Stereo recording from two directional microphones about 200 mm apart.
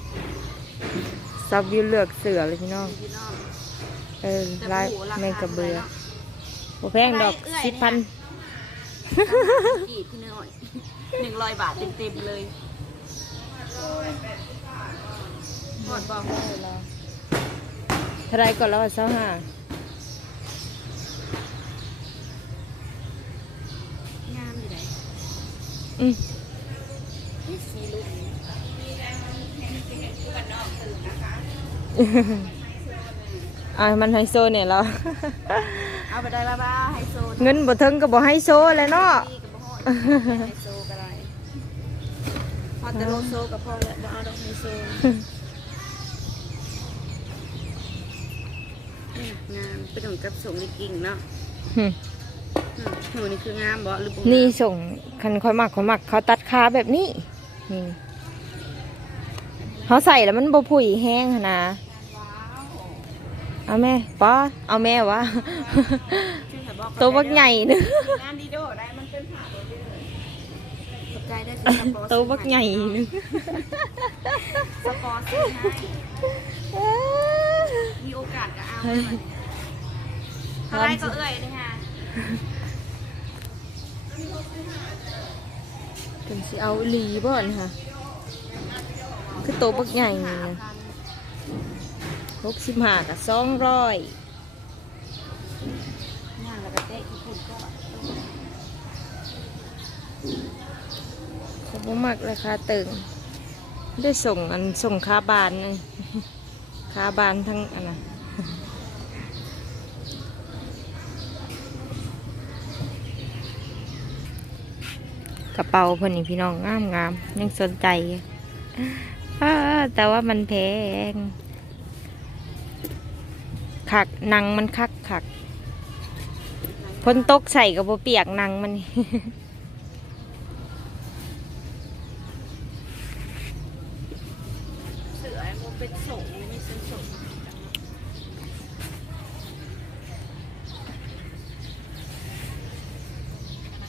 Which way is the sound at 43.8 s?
55° right (ahead or behind).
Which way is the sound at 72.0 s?
35° right (ahead or behind).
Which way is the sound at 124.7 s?
15° left (ahead or behind).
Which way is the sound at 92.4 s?
25° left (ahead or behind).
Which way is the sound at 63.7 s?
20° right (ahead or behind).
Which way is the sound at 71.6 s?
30° right (ahead or behind).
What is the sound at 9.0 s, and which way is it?
Speech, 20° left (ahead or behind).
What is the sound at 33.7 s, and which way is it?
A woman's voice, 20° left (ahead or behind).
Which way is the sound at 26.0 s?
25° left (ahead or behind).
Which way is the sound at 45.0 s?
25° left (ahead or behind).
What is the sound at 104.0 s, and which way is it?
Speech, 30° left (ahead or behind).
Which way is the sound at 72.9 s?
20° right (ahead or behind).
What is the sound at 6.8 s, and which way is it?
Speech, 30° left (ahead or behind).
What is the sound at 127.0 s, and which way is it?
Speech, 5° right (ahead or behind).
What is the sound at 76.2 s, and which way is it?
Baby cry, 20° right (ahead or behind).